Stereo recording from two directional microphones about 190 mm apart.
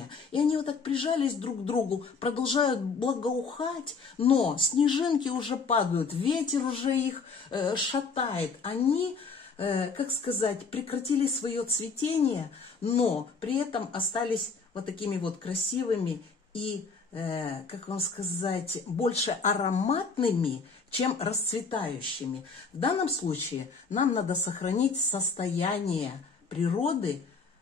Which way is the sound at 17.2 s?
30° left (ahead or behind).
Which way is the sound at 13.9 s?
25° left (ahead or behind).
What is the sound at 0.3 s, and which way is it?
Speech, 30° left (ahead or behind).